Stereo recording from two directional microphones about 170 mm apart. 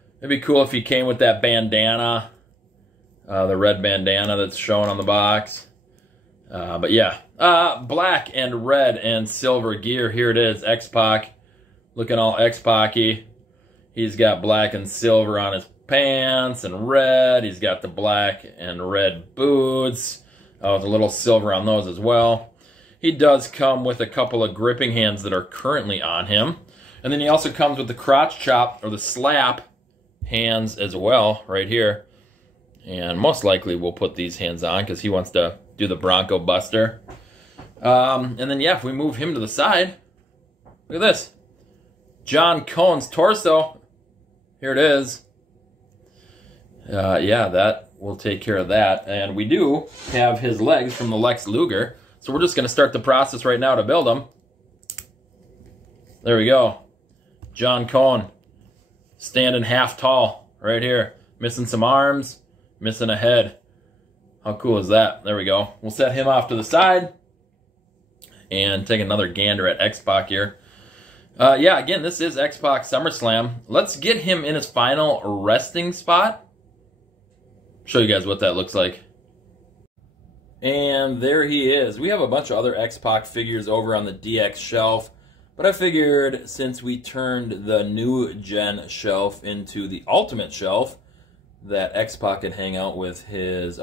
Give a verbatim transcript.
It'd be cool if he came with that bandana, uh, the red bandana that's shown on the box. Uh, but yeah, uh, black and red and silver gear. Here it is, X-Pac, looking all X-Pac-y. He's got black and silver on his pants and red. He's got the black and red boots uh, with a little silver on those as well. He does come with a couple of gripping hands that are currently on him. And then he also comes with the crotch chop or the slap hands as well right here. And most likely we'll put these hands on because he wants to do the Bronco Buster. Um, and then yeah, if we move him to the side, look at this. John Cone's torso. Here it is. Uh, yeah, that will take care of that. And we do have his legs from the Lex Luger. So we're just going to start the process right now to build them. There we go. John Cone, standing half tall right here. Missing some arms, missing a head. How cool is that? There we go. We'll set him off to the side and take another gander at X-Pac here. Uh, yeah, again, this is X-Pac SummerSlam. Let's get him in his final resting spot. Show you guys what that looks like. And there he is. We have a bunch of other X-Pac figures over on the D X shelf, but I figured since we turned the new gen shelf into the Ultimate shelf, that X-Pac could hang out with his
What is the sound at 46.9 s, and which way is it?
Speech, 5° left (ahead or behind).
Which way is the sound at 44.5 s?
5° left (ahead or behind).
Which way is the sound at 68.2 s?
5° left (ahead or behind).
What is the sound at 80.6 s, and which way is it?
Speech, 20° left (ahead or behind).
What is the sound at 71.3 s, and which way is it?
Speech, 5° left (ahead or behind).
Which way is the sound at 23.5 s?
5° left (ahead or behind).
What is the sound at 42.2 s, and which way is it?
Speech, 5° left (ahead or behind).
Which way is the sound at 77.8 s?
10° left (ahead or behind).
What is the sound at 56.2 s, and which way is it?
Speech, 5° left (ahead or behind).